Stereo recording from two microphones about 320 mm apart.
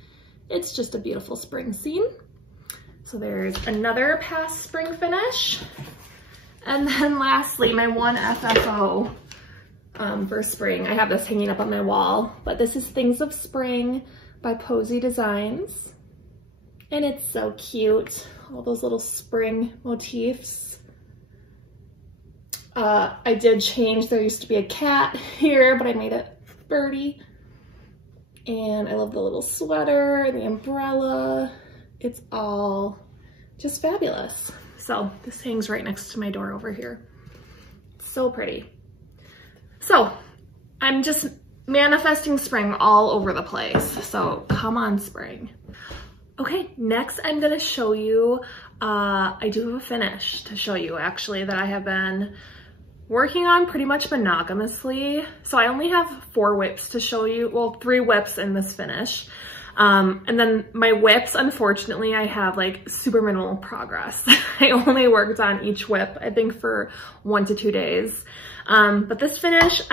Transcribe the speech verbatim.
It's just a beautiful spring scene. So there's another past spring finish. And then lastly, my one F F O um, for spring. I have this hanging up on my wall, but this is Things of Spring by Posy Designs. And it's so cute, all those little spring motifs. Uh, I did change, there used to be a cat here, but I made it birdie. And I love the little sweater and the umbrella. It's all just fabulous. So this hangs right next to my door over here. It's so pretty. So I'm just manifesting spring all over the place. So come on, spring. Okay, next I'm gonna show you, uh, I do have a finish to show you actually that I have been working on pretty much monogamously. So I only have four whips to show you, well, three whips in this finish. Um, and then my whips, unfortunately, I have like super minimal progress. I only worked on each whip, I think for one to two days. Um, but this finish,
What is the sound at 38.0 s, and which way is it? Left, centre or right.
A woman's voice, centre.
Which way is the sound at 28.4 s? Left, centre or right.
Centre.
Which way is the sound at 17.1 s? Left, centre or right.
Centre.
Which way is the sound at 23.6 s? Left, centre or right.
Centre.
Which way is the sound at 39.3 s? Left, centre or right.
Centre.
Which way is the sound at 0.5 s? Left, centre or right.
Centre.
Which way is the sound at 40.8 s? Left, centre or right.
Centre.